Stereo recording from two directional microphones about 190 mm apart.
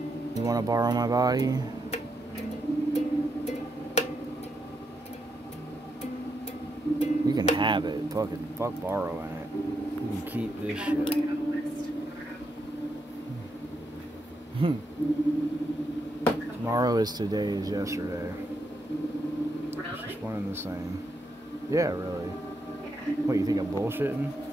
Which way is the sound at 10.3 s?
5° right (ahead or behind).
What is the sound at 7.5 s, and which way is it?
Speech, 25° right (ahead or behind).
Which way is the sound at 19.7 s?
10° right (ahead or behind).